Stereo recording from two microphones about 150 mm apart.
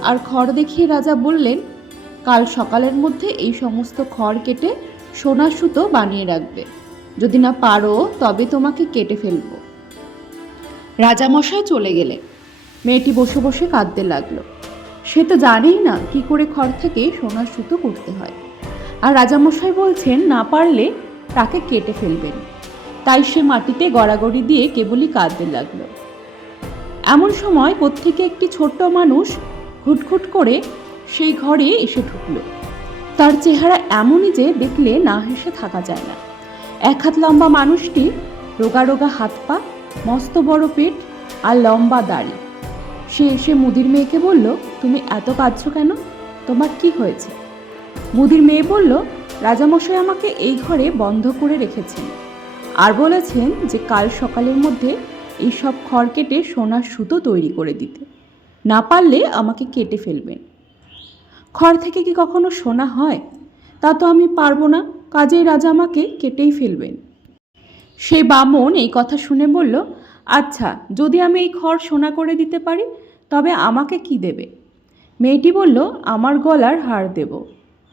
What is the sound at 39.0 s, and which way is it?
Speech, 20° right (ahead or behind).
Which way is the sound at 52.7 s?
20° right (ahead or behind).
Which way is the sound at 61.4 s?
20° right (ahead or behind).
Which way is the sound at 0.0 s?
25° right (ahead or behind).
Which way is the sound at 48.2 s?
15° right (ahead or behind).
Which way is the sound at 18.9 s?
25° right (ahead or behind).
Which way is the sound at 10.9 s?
50° right (ahead or behind).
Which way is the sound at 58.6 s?
20° right (ahead or behind).